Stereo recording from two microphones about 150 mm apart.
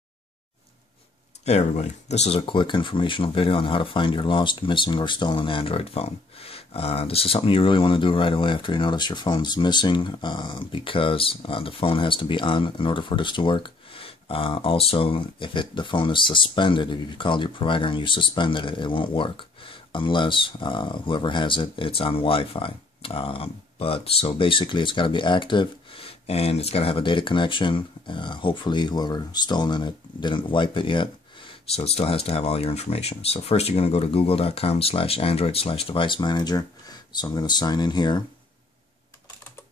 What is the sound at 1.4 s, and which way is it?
Speech, 50° left (ahead or behind).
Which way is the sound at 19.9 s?
30° left (ahead or behind).